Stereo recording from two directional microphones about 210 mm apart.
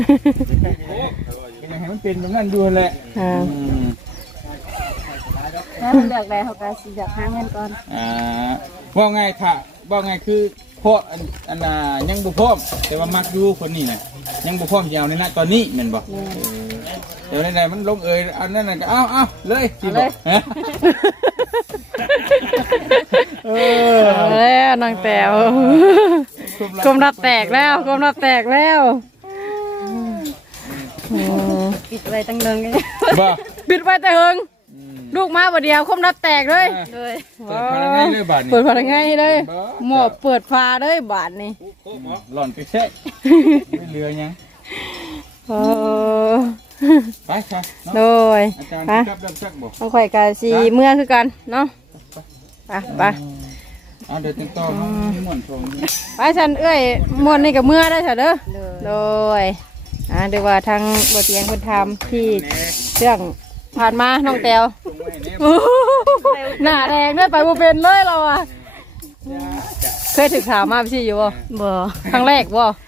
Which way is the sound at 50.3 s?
35° right (ahead or behind).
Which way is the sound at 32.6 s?
Centre (ahead or behind).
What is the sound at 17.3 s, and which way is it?
Speech, 30° right (ahead or behind).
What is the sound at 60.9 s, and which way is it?
Speech, 10° right (ahead or behind).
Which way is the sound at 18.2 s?
25° right (ahead or behind).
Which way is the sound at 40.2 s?
20° left (ahead or behind).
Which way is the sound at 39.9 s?
35° left (ahead or behind).